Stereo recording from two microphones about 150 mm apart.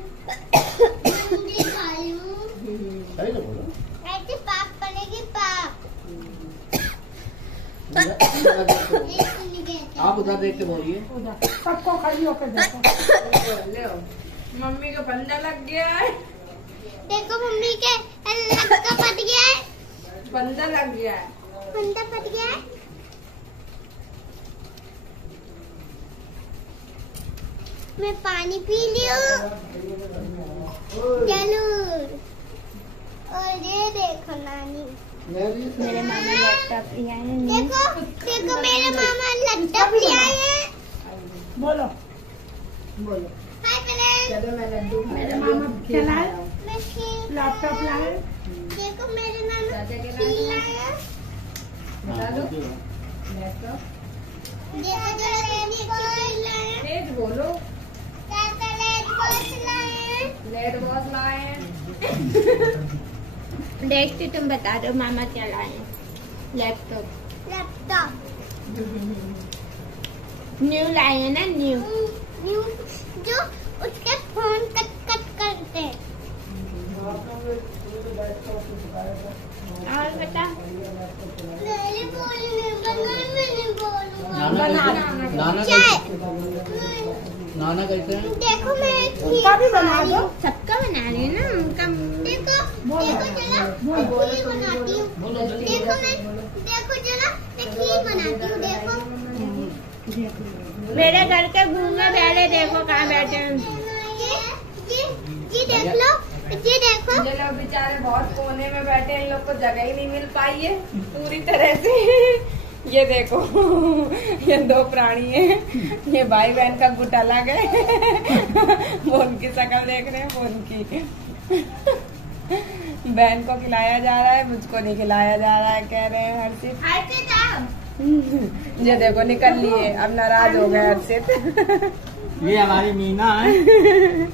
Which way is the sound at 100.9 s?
70° right (ahead or behind).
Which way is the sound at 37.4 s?
20° right (ahead or behind).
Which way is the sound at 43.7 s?
90° right.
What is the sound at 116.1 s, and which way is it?
A woman's voice, 70° right (ahead or behind).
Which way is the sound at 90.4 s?
65° right (ahead or behind).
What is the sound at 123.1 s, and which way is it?
A woman's voice, 60° right (ahead or behind).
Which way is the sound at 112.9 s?
55° right (ahead or behind).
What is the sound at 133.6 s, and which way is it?
A woman's voice, 55° right (ahead or behind).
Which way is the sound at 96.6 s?
70° right (ahead or behind).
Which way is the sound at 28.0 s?
Centre (ahead or behind).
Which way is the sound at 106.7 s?
60° right (ahead or behind).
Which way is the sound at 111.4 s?
45° right (ahead or behind).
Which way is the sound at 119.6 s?
65° right (ahead or behind).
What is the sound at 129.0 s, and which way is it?
A woman's voice, 70° right (ahead or behind).